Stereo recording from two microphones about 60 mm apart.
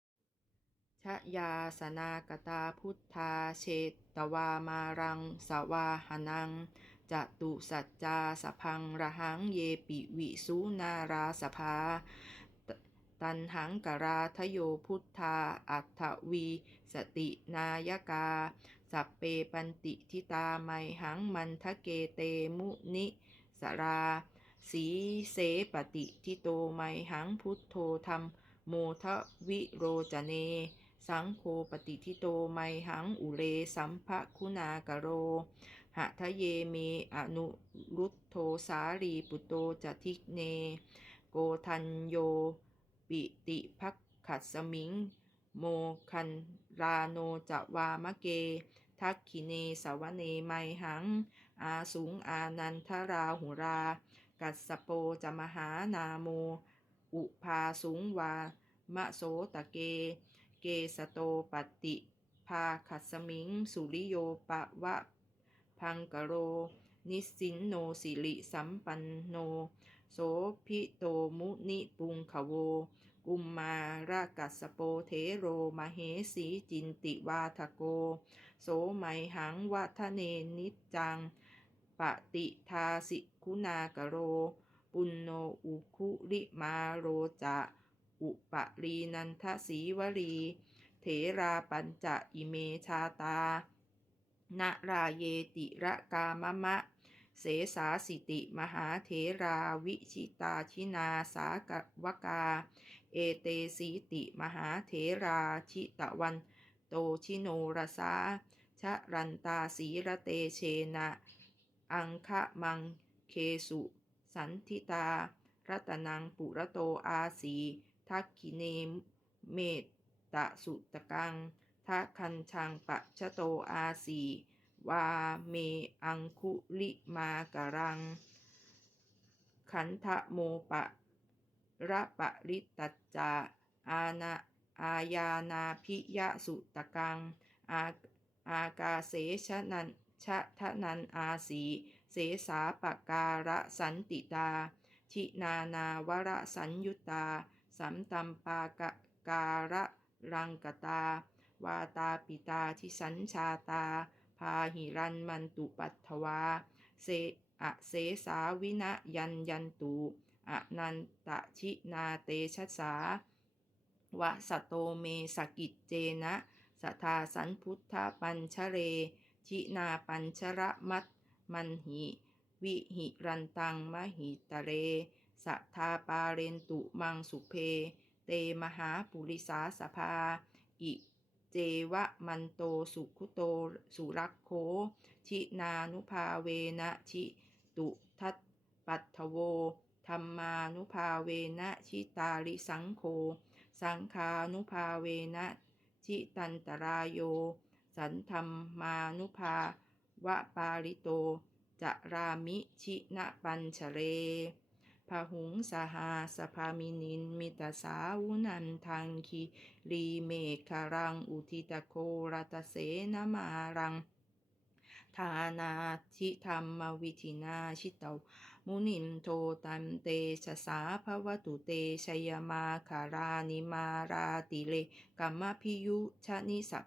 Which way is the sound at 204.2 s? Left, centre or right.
Centre.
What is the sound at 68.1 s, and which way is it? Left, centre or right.
Speech, centre.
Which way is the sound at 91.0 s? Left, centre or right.
Centre.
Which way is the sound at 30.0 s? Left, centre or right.
Centre.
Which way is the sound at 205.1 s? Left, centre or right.
Centre.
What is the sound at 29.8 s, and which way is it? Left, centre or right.
Speech, left.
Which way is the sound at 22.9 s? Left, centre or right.
Centre.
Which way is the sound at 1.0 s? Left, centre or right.
Centre.